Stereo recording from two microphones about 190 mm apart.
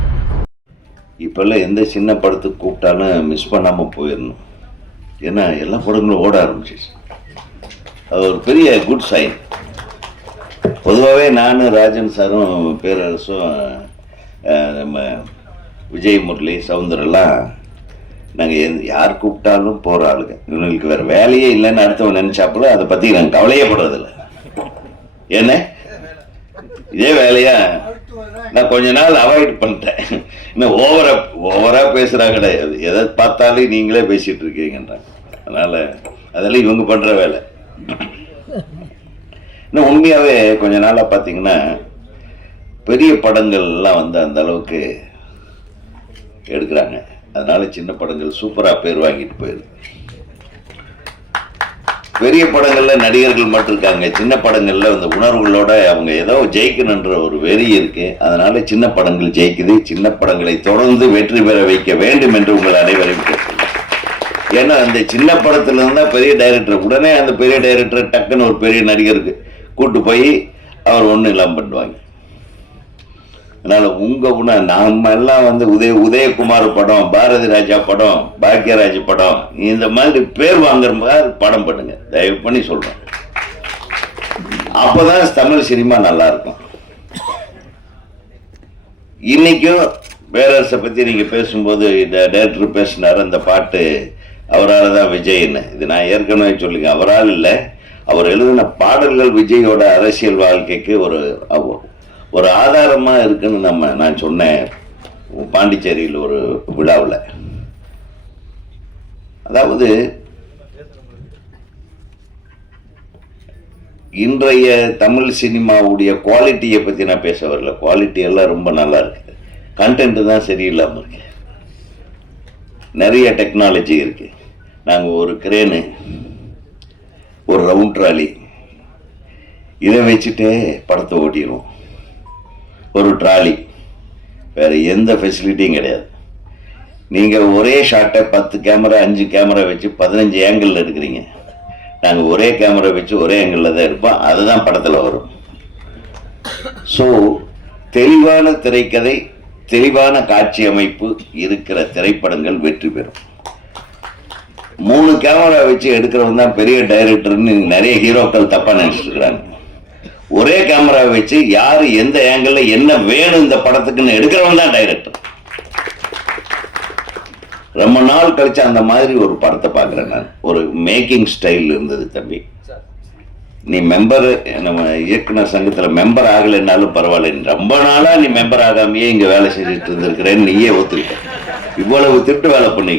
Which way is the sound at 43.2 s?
40° left (ahead or behind).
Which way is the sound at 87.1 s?
40° right (ahead or behind).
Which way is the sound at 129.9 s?
40° left (ahead or behind).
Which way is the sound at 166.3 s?
40° left (ahead or behind).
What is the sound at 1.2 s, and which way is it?
A man's voice, 40° left (ahead or behind).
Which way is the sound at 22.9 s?
40° left (ahead or behind).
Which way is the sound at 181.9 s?
45° left (ahead or behind).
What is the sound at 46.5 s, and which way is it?
A man's voice, 45° left (ahead or behind).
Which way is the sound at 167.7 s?
45° left (ahead or behind).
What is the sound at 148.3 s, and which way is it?
A man's voice, 45° left (ahead or behind).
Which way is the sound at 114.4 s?
40° left (ahead or behind).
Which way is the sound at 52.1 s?
45° left (ahead or behind).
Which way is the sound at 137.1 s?
40° left (ahead or behind).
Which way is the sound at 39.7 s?
45° left (ahead or behind).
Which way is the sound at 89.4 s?
45° left (ahead or behind).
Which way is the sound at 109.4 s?
40° left (ahead or behind).